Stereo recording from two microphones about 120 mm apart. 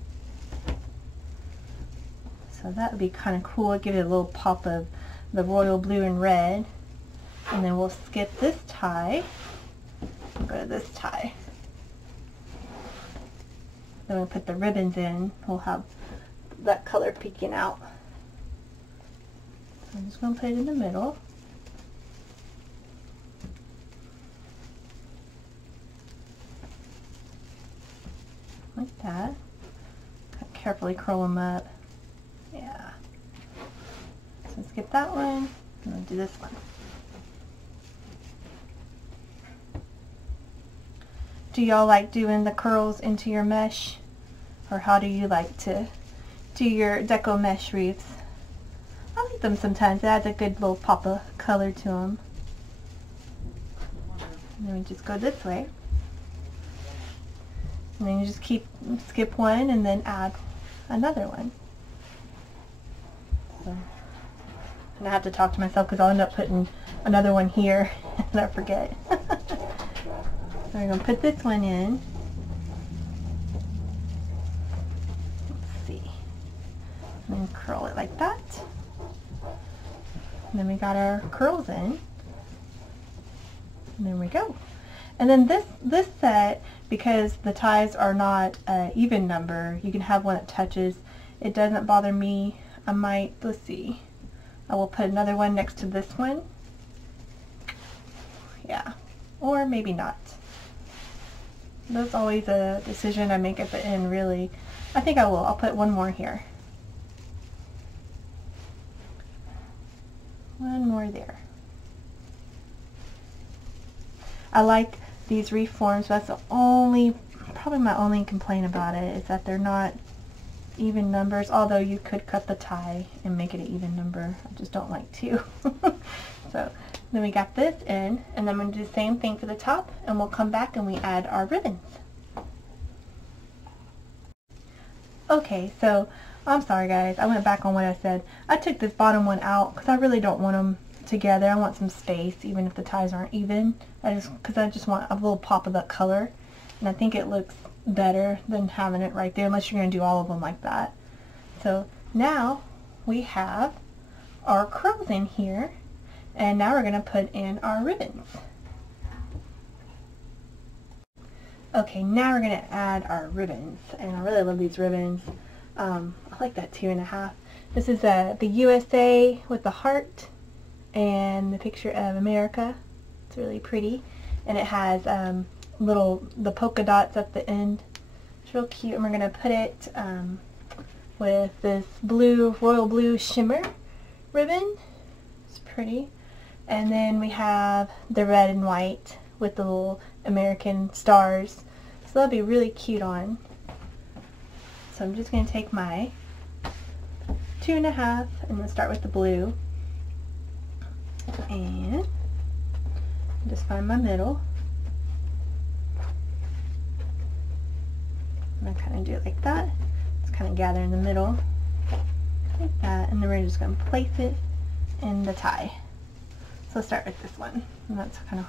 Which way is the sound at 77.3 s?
5° left (ahead or behind).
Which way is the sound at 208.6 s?
5° left (ahead or behind).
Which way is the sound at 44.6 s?
Centre (ahead or behind).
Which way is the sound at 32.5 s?
Centre (ahead or behind).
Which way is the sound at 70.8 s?
Centre (ahead or behind).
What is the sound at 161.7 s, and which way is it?
Speech, centre (ahead or behind).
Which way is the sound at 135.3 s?
Centre (ahead or behind).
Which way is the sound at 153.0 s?
Centre (ahead or behind).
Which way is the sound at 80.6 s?
Centre (ahead or behind).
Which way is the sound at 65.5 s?
Centre (ahead or behind).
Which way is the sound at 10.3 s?
Centre (ahead or behind).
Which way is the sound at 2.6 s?
Centre (ahead or behind).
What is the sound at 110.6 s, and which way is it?
Speech, centre (ahead or behind).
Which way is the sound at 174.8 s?
Centre (ahead or behind).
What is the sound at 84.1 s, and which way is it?
A woman's voice, centre (ahead or behind).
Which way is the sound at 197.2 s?
5° left (ahead or behind).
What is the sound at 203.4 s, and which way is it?
Speech, 5° left (ahead or behind).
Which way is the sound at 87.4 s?
Centre (ahead or behind).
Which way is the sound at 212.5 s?
10° left (ahead or behind).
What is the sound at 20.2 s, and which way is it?
Speech, centre (ahead or behind).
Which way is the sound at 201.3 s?
5° left (ahead or behind).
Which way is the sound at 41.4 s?
Centre (ahead or behind).